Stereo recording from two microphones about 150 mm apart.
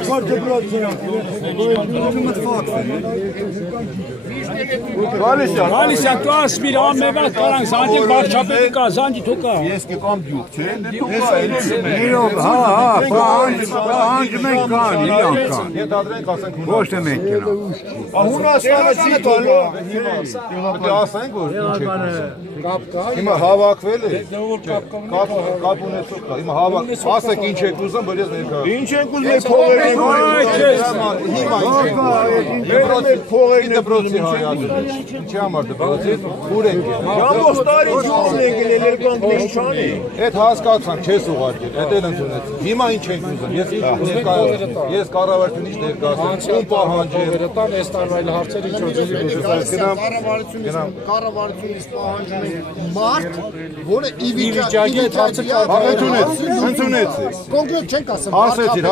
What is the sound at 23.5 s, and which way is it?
A man's voice, 20° left (ahead or behind).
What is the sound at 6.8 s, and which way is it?
A man's voice, 40° left (ahead or behind).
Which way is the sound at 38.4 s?
55° left (ahead or behind).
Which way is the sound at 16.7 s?
10° left (ahead or behind).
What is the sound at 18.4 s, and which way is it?
Speech, 65° left (ahead or behind).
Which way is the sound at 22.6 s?
35° left (ahead or behind).